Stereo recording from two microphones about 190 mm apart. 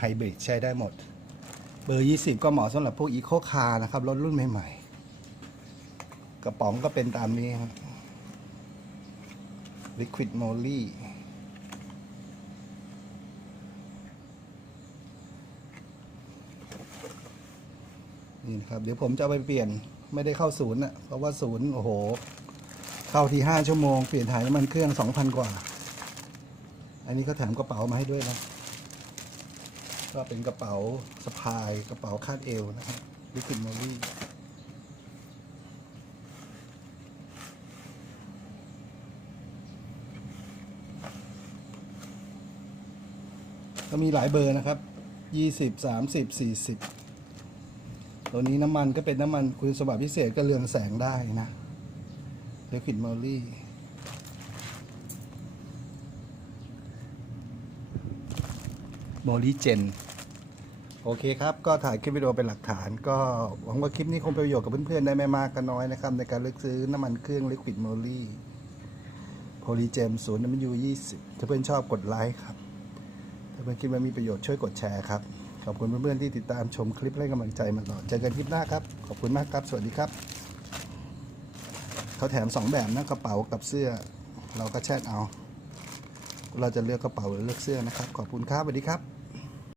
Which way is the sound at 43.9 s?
25° right (ahead or behind).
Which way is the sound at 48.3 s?
30° right (ahead or behind).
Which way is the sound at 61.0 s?
25° right (ahead or behind).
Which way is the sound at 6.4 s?
20° right (ahead or behind).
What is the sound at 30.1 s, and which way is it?
Speech, 35° right (ahead or behind).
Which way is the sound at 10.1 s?
20° right (ahead or behind).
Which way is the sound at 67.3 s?
15° right (ahead or behind).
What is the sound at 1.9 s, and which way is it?
A man's voice, 30° right (ahead or behind).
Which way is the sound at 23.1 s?
15° right (ahead or behind).